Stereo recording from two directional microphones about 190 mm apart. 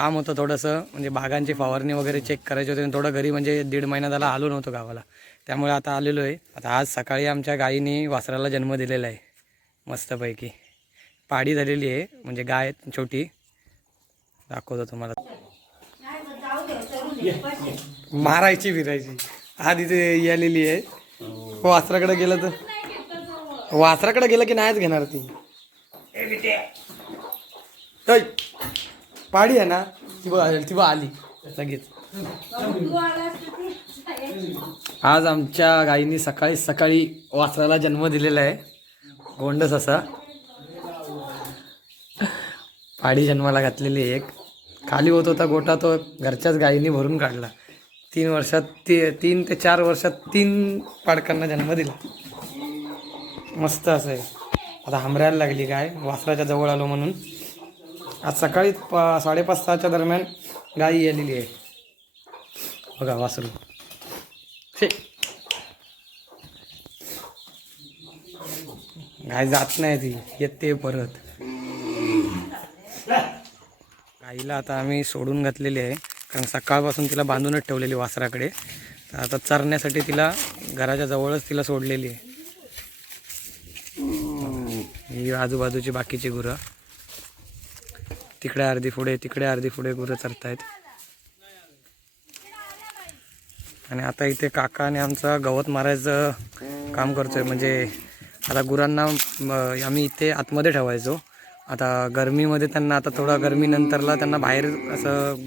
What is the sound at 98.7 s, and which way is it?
Speech, 15° left (ahead or behind).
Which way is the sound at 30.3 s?
25° right (ahead or behind).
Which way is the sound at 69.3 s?
10° right (ahead or behind).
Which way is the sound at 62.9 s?
10° right (ahead or behind).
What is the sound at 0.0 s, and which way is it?
Speech, 5° left (ahead or behind).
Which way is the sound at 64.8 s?
40° left (ahead or behind).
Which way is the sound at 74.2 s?
Centre (ahead or behind).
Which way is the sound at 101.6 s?
15° left (ahead or behind).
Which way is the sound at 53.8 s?
5° right (ahead or behind).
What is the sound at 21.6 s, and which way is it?
Speech, 5° right (ahead or behind).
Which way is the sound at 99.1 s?
Centre (ahead or behind).